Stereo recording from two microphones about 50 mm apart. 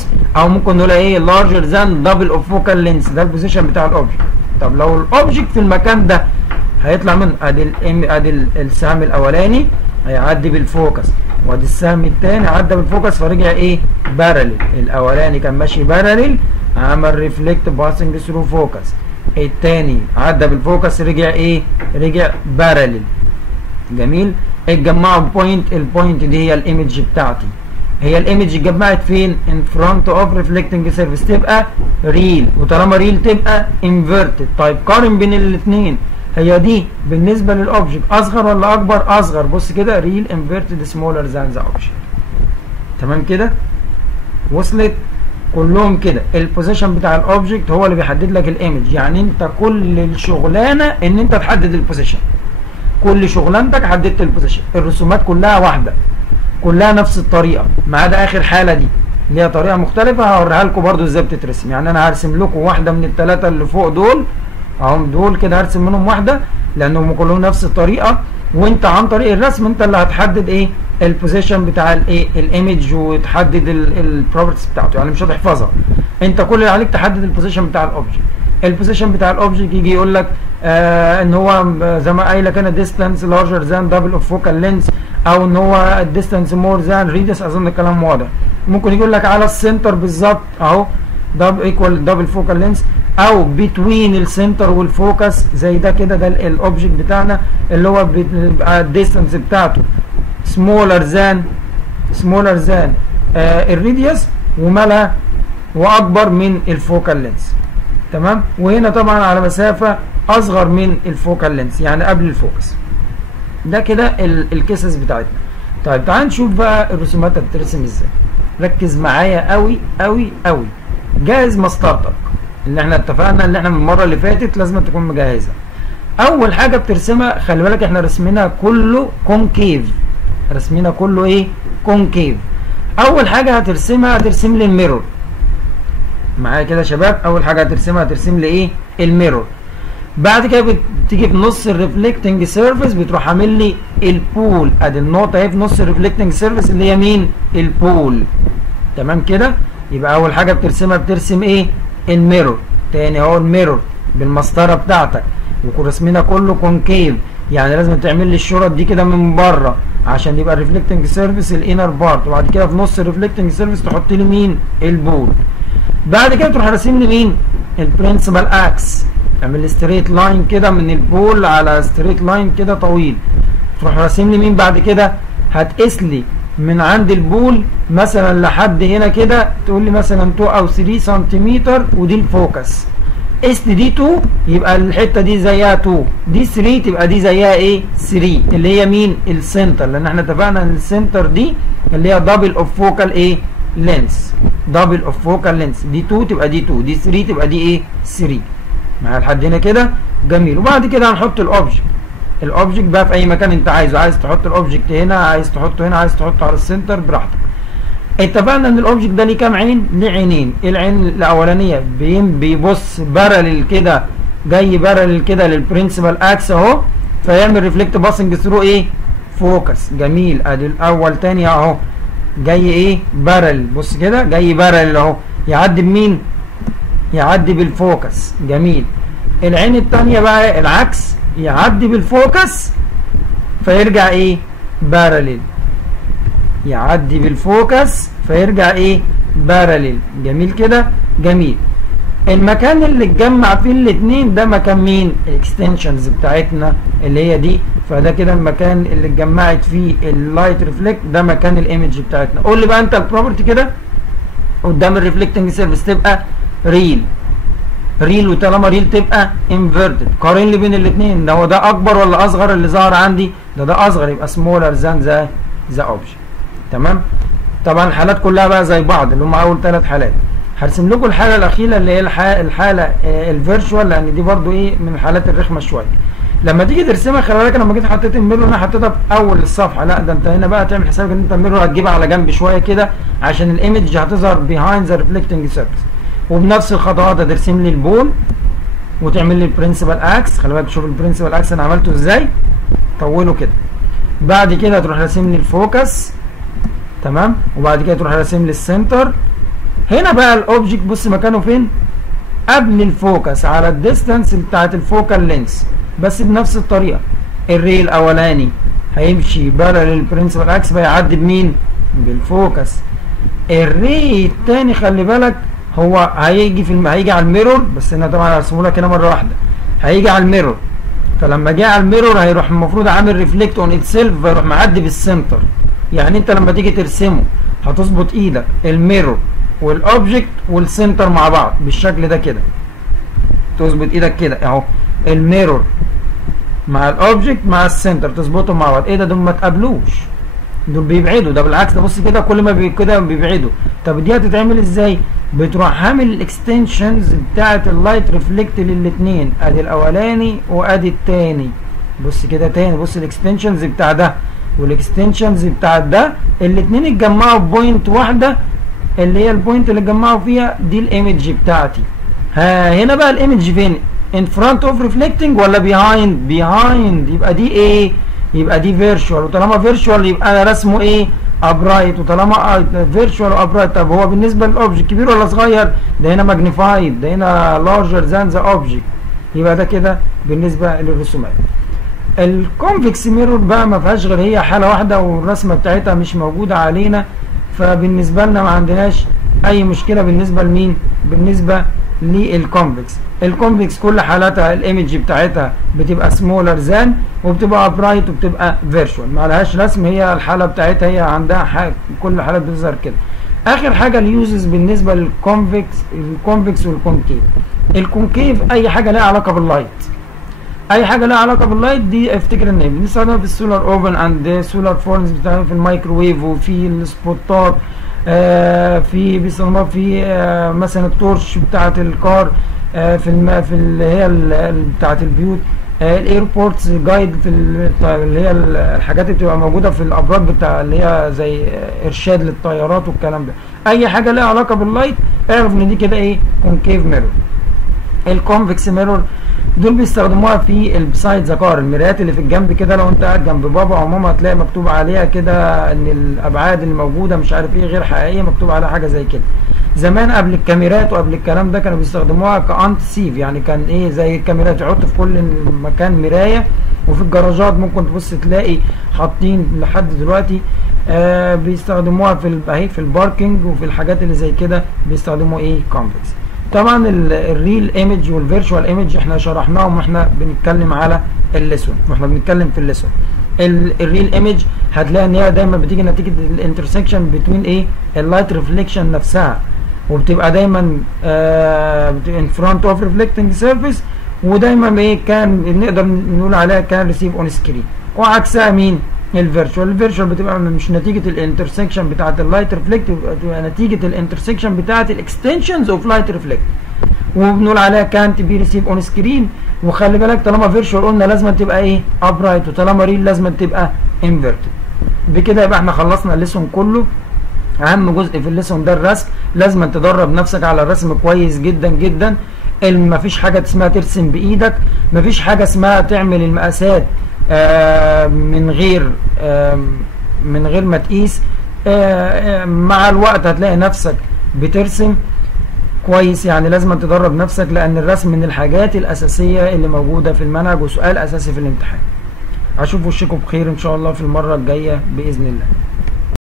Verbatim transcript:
او ممكن نقولها ايه larger than double of focal length، ده البوزيشن بتاع الاوبجكت. طب لو الاوبجكت في المكان ده هيطلع من ادي الام ادي السهم الاولاني هيعدي بالفوكس، وادي السهم الثاني عدى بالفوكس فرجع ايه باراليل. الاولاني كان ماشي باراليل عمل ريفلكت باسنج ثرو فوكس، الثاني عدى بالفوكس رجع ايه رجع باراليل. جميل. اتجمعوا بوينت، البوينت دي هي الايمج بتاعتي. هي الايمج اتجمعت فين؟ ان فرونت اوف ريفلكتنج سيرفيس، تبقى ريل، وطالما ريل تبقى انفيرتد. طيب قارن بين الاثنين، هي دي بالنسبه للاوبجكت اصغر ولا اكبر؟ اصغر. بص كده ريل انفيرتد سمولر ذان ذا اوبجكت. تمام كده؟ وصلت؟ كلهم كده البوزيشن بتاع الاوبجكت هو اللي بيحدد لك الايمج. يعني انت كل الشغلانه ان انت تحدد البوزيشن، كل شغلانتك حددت البوزيشن. الرسومات كلها واحده، كلها نفس الطريقه ما عدا اخر حاله دي ليها طريقه مختلفه هوريها لكم برده ازاي بتترسم. يعني انا هرسم لكم واحده من الثلاثه اللي فوق دول اهم، دول كده هرسم منهم واحده لانهم كلهم نفس الطريقه، وانت عن طريق الرسم انت اللي هتحدد ايه البوزيشن بتاع الايه الايمج وتحدد البروبرتيز بتاعته. يعني مش هتحفظها، انت كل اللي عليك تحدد البوزيشن بتاع الاوبجكت. البوزيشن بتاع الاوبجكت يجي يقول لك آه ان هو زي ما قايله كده ديستانس لارجر ذان دبل اوف فوكال لينث، او ان هو الديستانس مور ذان ريديوس. اظن الكلام واضح. ممكن يقول لك على السنتر بالظبط اهو دبل ايكوال دبل فوكال لينث، او بتوين السنتر والفوكس زي ده كده. ده الاوبجكت بتاعنا اللي هو بيبقى الديستانس بتاعته سمولر ذان سمولر ذان الريديوس ومالها واكبر من الفوكال لينث. تمام. وهنا طبعا على مسافه اصغر من الفوكال لينث يعني قبل الفوكس. ده كده الكيسز بتاعتنا. طيب تعال نشوف بقى الرسومات هتترسم ازاي. ركز معايا قوي قوي قوي. جهز مسطرتك اللي احنا اتفقنا اللي احنا من المره اللي فاتت لازم تكون مجهزها. اول حاجه بترسمها خلي بالك احنا رسمينها كله كونكيف، رسمينها كله ايه كونكيف. اول حاجه هترسمها هترسم لي الميرور معايا كده يا شباب. اول حاجه هترسمها هترسم لي ايه الميرور. بعد كده بتيجي في نص الريفلكتنج سيرفيس بتروح عامل لي البول. ادي النقطه اهي في نص الريفلكتنج سيرفيس اللي هي مين البول. تمام كده. يبقى اول حاجه بترسمها بترسم ايه الميرور. تاني اهو الميرور بالمسطره بتاعتك، وكل رسمنا كله كونكيف يعني لازم تعمل لي الشرط دي كده من بره عشان يبقى الريفلكتنج سيرفيس الانر بارت. وبعد كده في نص الريفلكتنج سيرفيس تحط لي مين البول. بعد كده تروح راسم لي مين البرنسبل اكس. اعمل لي ستريت لاين كده من البول على ستريت لاين كده طويل. تروح راسم لي مين بعد كده هتقيس لي من عند البول مثلا لحد هنا كده تقول لي مثلا اتنين او تلاتة سنتيمتر ودي الفوكس. قست دي اتنين يبقى الحته دي زيها اتنين، دي تلاتة تبقى دي زيها ايه تلاتة اللي هي مين السنتر، لان احنا اتفقنا ان السنتر دي اللي هي دبل اوف فوكال ايه لينس. دبل اوف فوكال لينس دي اتنين تبقى دي اتنين، دي تلاتة تبقى دي ايه تلاتة. معايا لحد هنا كده جميل. وبعد كده هنحط الاوبجكت. الاوبجكت بقى في اي مكان انت عايزه، عايز تحط الاوبجكت هنا، عايز تحطه هنا، عايز تحطه على السنتر براحتك. اتفقنا ان الاوبجكت ده ليه كام عين؟ ليه عينين. العين الاولانيه بيبص باراليل كده، جاي باراليل كده للبرنسبل اكس اهو، فيعمل ريفلكت باسنج ثرو ايه فوكس. جميل. ادي الاول تاني اهو جاي ايه باراليل. بص كده جاي باراليل اهو، يعدي بمين؟ يعدي بالفوكس. جميل. العين الثانيه بقى العكس، يعدي بالفوكس فيرجع ايه باراليل. يعدي بالفوكس فيرجع ايه باراليل. جميل كده جميل. المكان اللي اتجمع فيه الاثنين ده مكان مين الاكستنشنز بتاعتنا اللي هي دي. فده كده المكان اللي اتجمعت فيه اللايت ريفلكت، ده مكان الايمج بتاعتنا. قول لي بقى انت البروبرتي كده قدام الريفلكتنج سيرفيس تبقى ريل ريل، وطالما ريل تبقى انفيرتد. قارن لي بين الاثنين، ده هو ده اكبر ولا اصغر اللي ظهر عندي؟ ده ده اصغر يبقى سمولر ذان ذا ذا اوبجكت. تمام. طبعا الحالات كلها بقى زي بعض اللي هم اول ثلاث حالات. هرسم لكم الحاله الاخيره اللي هي الحاله الفيرتشوال لان دي برده ايه من الحالات الرخمه شويه. لما تيجي ترسمها خلي بالك لما جيت حطيت الميرور انا حطيتها في اول الصفحه، لا ده انت هنا بقى تعمل حسابك ان انت الميرور هتجيبها على جنب شويه كده عشان الايمج هتظهر بيهايند ذا ريفلكتنج سيرفيس. وبنفس الخطوات هترسم لي البول وتعمل لي البرنسبل اكس. خلي بالك شوف البرنسبل اكس انا عملته ازاي، طوله كده. بعد كده هتروح راسم لي الفوكس، تمام، وبعد كده تروح راسم لي السنتر. هنا بقى الاوبجكت بص مكانه فين؟ قبل الفوكس على الديستانس بتاعت الفوكال لينس، بس بنفس الطريقه. الري الاولاني هيمشي بارل للبرنسبل اكس فيعدي بمين؟ بالفوكس. الري الثاني خلي بالك هو هيجي في الم... هيجي على الميرور، بس انا طبعا هرسمه لك هنا مره واحده. هيجي على الميرور، فلما جه على الميرور هيروح المفروض عامل ريفلكت اون اتسيلف فيروح معدي بالسنتر. يعني انت لما تيجي ترسمه هتظبط ايدك الميرور والاوبجكت والسنتر مع بعض بالشكل ده كده. تظبط ايدك كده اهو، الميرور مع الاوبجكت مع السنتر تظبطهم مع بعض. ايه ده؟ دول ما تقابلوش، دول بيبعدوا. ده بالعكس، ده بص كده كل ما بي كده بيبعدوا. طب دي هتتعمل ازاي؟ بتروح عامل الاكستنشنز بتاعه اللايت ريفلكت للاثنين، ادي الاولاني وادي الثاني. بص كده تاني، بص الاكستنشنز بتاع ده والاكستنشنز بتاع ده الاثنين اتجمعوا بوينت واحده، اللي هي البوينت اللي اتجمعوا فيها دي الايمج بتاعتي. ها هنا بقى الايمج فين؟ ان فرونت اوف ريفلكتنج ولا بيهايند؟ بيهايند. يبقى دي ايه؟ يبقى دي فيرتشوال، وطالما فيرتشوال يبقى انا رسمه ايه؟ ابرايت، وطالما فيرتشوال وابرايت. طب هو بالنسبه للاوبجكت كبير ولا صغير؟ ده هنا ماجنيفايد، ده هنا لارجر ذان ذا اوبجكت. يبقى ده كده بالنسبه للرسومات. الكونفكس ميرور بقى ما فيهاش غير هي حاله واحده، والرسمه بتاعتها مش موجوده علينا، فبالنسبه لنا ما عندناش اي مشكله. بالنسبه لمين؟ بالنسبه للكونفكس. الكونفكس كل حالاتها الايمج بتاعتها بتبقى سمولر ذان، وبتبقى ابرايت، وبتبقى فيرتشوال، ما لهاش رسم. هي الحاله بتاعتها هي عندها حاجه، كل حالات بتظهر كده. اخر حاجه اليوزز بالنسبه للكونفكس، الكونفكس والكونكيف. الكونكيف اي حاجه لها علاقه باللايت، اي حاجه لها علاقه باللايت دي افتكر ان بنستخدمها في السولار اوفن اند سولار فورنز، بتاعها في الميكروويف وفي السبوتات، آه في بيستخدموها في آه مثلا التورش بتاعه الكار، آه في الم في اللي هي بتاعه البيوت، آه الايربورتس جايد في اللي هي الحاجات اللي بتبقى موجوده في الابراج بتاع اللي هي زي ارشاد للطيارات والكلام ده. اي حاجه لها علاقه باللايت اعرف ان دي كده ايه؟ كونكيف ميرور. الكونفكس ميرور دول بيستخدموها في البسايد ذا كار، المرايات اللي في الجنب كده. لو انت قاعد جنب بابا او ماما هتلاقي مكتوب عليها كده ان الابعاد اللي موجوده مش عارف ايه غير حقيقيه، مكتوب عليها حاجه زي كده. زمان قبل الكاميرات وقبل الكلام ده كانوا بيستخدموها كانت سيف، يعني كان ايه زي الكاميرات، يحط في كل مكان مرايه. وفي الجراجات ممكن تبص تلاقي حاطين لحد دلوقتي آه بيستخدموها في اهي في الباركينج وفي الحاجات اللي زي كده بيستخدموا ايه؟ كونفكس. طبعا الريل ايمج والفيرتشوال ايمج احنا شرحناهم واحنا بنتكلم على الليسون، واحنا بنتكلم في الليسون. الريل ايمج هتلاقي ان هي دايما بتيجي نتيجه الانترسكشن بين ايه؟ اللايت ريفليكشن نفسها، وبتبقى دايما ان فرونت اوف ريفلكتنج سيرفيس، ودايما ايه؟ كان نقدر نقول عليها كان ريسيف اون سكرين. وعكسها مين؟ الفيرتشوال. الفيرتشوال بتبقى مش نتيجه الانترسكشن بتاعه اللايت ريفلكت، بتبقى نتيجه الانترسكشن بتاعه الاكستنشنز اوف لايت ريفلكت، وبنقول عليها كانت بي ريسيف اون سكرين. وخلي بالك طالما فيرتشوال قلنا لازم تبقى ايه؟ ابرايت، وطالما ريل لازم تبقى انفيرتد. بكده يبقى احنا خلصنا الليسون كله. اهم جزء في الليسون ده الرسم، لازم تدرب نفسك على الرسم كويس جدا جدا. مفيش حاجه اسمها ترسم بايدك، مفيش حاجه اسمها تعمل المقاسات آه من غير آه من غير ما تقيس. آه مع الوقت هتلاقي نفسك بترسم كويس. يعني لازم تدرب نفسك، لان الرسم من الحاجات الاساسيه اللي موجوده في المنهج وسؤال اساسي في الامتحان. اشوف وشكم بخير ان شاء الله في المره الجايه باذن الله.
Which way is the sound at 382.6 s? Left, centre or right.
Centre.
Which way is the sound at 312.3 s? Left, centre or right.
Centre.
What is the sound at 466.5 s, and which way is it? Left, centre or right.
A man's voice, centre.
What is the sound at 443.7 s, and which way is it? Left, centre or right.
A man's voice, centre.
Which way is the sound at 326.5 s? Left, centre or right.
Centre.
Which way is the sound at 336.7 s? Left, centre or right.
Centre.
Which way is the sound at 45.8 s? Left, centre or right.
Centre.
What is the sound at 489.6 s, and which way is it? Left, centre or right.
Speech, centre.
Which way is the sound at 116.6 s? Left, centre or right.
Centre.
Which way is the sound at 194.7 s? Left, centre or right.
Centre.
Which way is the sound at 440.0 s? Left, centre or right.
Centre.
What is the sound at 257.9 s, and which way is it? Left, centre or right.
A man's voice, centre.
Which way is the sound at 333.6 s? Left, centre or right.
Centre.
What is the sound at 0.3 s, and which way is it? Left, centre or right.
A man's voice, centre.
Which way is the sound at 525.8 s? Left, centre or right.
Centre.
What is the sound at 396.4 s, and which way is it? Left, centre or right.
A man's voice, centre.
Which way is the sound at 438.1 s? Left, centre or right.
Centre.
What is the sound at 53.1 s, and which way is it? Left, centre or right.
A man's voice, centre.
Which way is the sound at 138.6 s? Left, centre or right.
Centre.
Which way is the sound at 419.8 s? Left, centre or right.
Centre.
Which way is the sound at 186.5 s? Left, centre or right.
Centre.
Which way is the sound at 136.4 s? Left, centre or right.
Centre.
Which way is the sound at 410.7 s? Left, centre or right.
Centre.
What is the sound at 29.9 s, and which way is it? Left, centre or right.
A man's voice, right.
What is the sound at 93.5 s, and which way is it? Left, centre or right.
A man's voice, centre.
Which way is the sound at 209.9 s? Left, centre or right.
Centre.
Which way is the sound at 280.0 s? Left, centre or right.
Centre.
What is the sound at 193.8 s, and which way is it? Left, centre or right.
A woman's voice, centre.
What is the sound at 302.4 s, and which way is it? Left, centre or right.
Speech, centre.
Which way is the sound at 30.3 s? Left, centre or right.
Centre.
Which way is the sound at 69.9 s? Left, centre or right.
Centre.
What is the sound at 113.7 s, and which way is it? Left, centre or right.
Speech, centre.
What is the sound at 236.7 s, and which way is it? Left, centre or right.
A man's voice, centre.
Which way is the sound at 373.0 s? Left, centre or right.
Centre.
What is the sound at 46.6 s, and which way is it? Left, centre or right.
A man's voice, centre.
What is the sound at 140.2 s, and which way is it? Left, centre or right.
Speech, centre.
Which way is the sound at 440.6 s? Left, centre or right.
Centre.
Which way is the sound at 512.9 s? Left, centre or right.
Centre.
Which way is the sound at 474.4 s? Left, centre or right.
Centre.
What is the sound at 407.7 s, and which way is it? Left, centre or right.
A man's voice, centre.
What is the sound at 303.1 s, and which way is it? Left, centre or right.
A man's voice, centre.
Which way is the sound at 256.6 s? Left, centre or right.
Centre.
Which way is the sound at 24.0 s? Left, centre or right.
Centre.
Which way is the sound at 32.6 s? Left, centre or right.
Centre.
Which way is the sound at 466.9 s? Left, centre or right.
Centre.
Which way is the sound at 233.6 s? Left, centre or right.
Centre.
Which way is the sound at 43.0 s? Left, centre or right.
Centre.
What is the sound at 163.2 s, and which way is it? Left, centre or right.
A man's voice, centre.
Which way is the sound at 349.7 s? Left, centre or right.
Centre.